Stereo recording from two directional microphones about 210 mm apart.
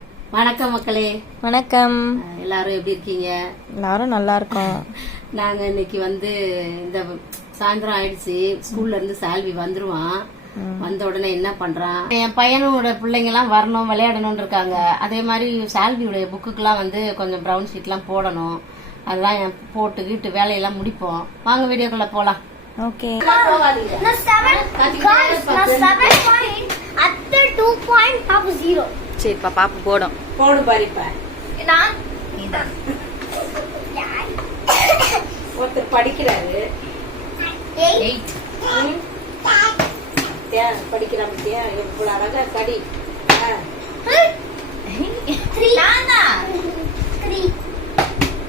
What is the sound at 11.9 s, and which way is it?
Speech, 15° right (ahead or behind).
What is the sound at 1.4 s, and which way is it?
A woman's voice, 15° left (ahead or behind).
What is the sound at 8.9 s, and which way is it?
Speech, 15° right (ahead or behind).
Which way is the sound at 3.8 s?
15° left (ahead or behind).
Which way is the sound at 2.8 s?
15° right (ahead or behind).